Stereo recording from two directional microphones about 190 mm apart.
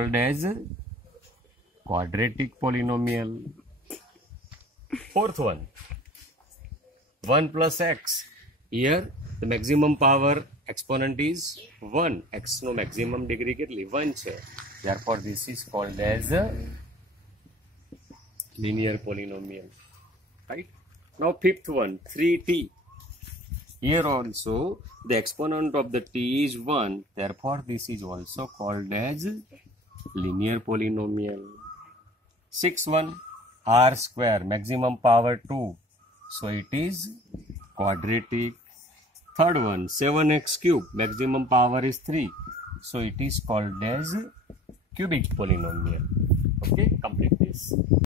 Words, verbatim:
called as quadratic polynomial. Fourth one, one plus x. Here the maximum power exponent is one. X no maximum degree કેટલી one છે. Therefore this is called as a linear polynomial. Right? Now fifth one, three t. Here also the exponent of the t is one. Therefore this is also called as linear polynomial. Sixth one, r square, maximum power two. So it is quadratic. Third one, seven x cube, maximum power is three. So it is called as cubic polynomial. Okay, complete this.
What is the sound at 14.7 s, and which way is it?
Cricket, 45° right (ahead or behind).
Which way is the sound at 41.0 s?
45° right (ahead or behind).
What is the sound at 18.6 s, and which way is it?
Speech, 30° right (ahead or behind).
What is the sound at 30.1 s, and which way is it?
Speech, 40° right (ahead or behind).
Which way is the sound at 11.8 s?
40° right (ahead or behind).